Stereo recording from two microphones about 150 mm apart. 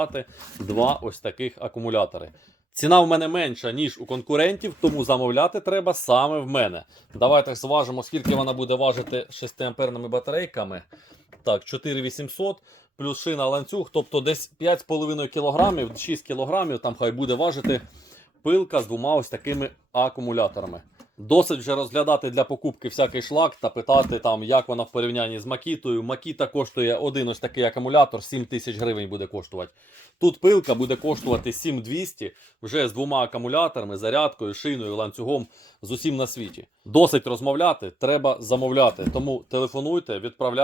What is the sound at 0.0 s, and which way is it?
Speech, 10° left (ahead or behind).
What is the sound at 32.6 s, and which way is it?
Speech, 5° left (ahead or behind).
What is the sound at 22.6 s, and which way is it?
Speech, 35° left (ahead or behind).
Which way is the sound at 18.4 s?
10° left (ahead or behind).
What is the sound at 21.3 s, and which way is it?
Speech, 5° left (ahead or behind).